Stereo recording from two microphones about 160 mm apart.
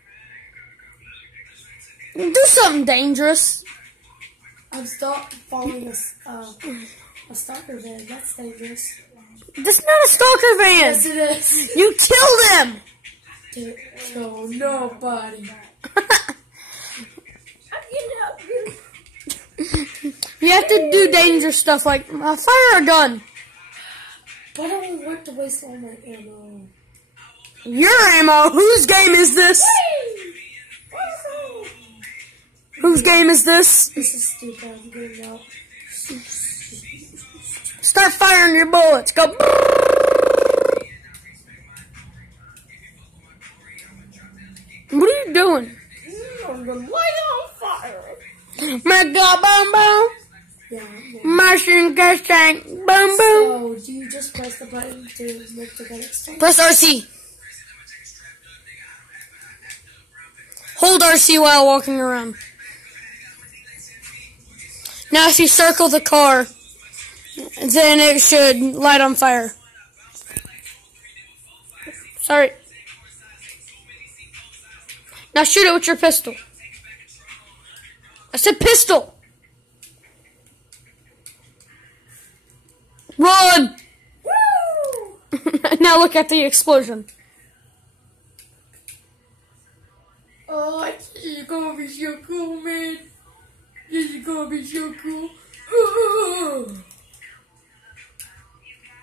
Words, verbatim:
Do something dangerous. I've stopped following a, uh, a stalker van. That's dangerous. That's not a stalker van. Yes, it is. You killed him. Didn't kill nobody. You have to do dangerous stuff like uh, fire a gun. But I don't want to waste all my ammo. Your ammo? Whose game is this? Whose game is this? This is stupid. I'm getting out. Start firing your bullets. Go. What are you doing? I'm gonna light on fire. My God, boom, boom. Yeah. Mushroom gas tank. Boom, boom. So, do you just press the button to make the gun extinct? Press R C. Hold R C while walking around. Now if you circle the car, then it should light on fire. Sorry. Now shoot it with your pistol. I said pistol. Run! Woo! Now look at the explosion. Oh, this is gonna be so cool, man. This is gonna be so cool. Ooh.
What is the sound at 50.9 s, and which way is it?
Speech, 10° right (ahead or behind).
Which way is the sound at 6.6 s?
10° right (ahead or behind).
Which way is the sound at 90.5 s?
70° right (ahead or behind).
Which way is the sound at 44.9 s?
15° right (ahead or behind).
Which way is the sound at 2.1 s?
20° right (ahead or behind).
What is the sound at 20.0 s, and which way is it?
A woman's voice, 25° right (ahead or behind).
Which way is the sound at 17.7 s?
90° right.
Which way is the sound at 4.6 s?
75° right (ahead or behind).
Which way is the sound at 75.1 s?
Centre (ahead or behind).